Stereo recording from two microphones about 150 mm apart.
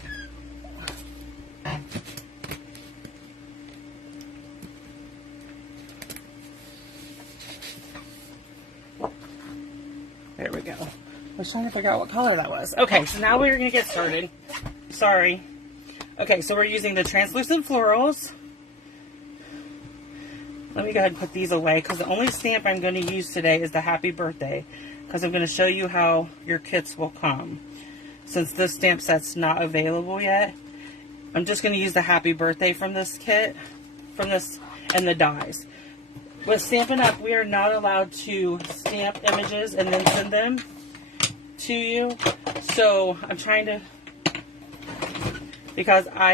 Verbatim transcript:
There we go. I was trying to figure out what color that was. Okay, so now we're going to get started. Sorry. Okay, so we're using the translucent florals. Let me go ahead and put these away because the only stamp I'm going to use today is the happy birthday, because I'm going to show you how your kits will come. Since this stamp set's not available yet, I'm just going to use the happy birthday from this kit, from this, and the dies. With Stampin' Up, we are not allowed to stamp images and then send them to you. So I'm trying to, because I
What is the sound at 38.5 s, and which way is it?
Speech, 50° left (ahead or behind).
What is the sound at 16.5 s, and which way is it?
Speech, 55° left (ahead or behind).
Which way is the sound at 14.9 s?
55° left (ahead or behind).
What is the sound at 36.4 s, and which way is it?
Speech, 45° left (ahead or behind).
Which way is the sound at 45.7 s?
50° left (ahead or behind).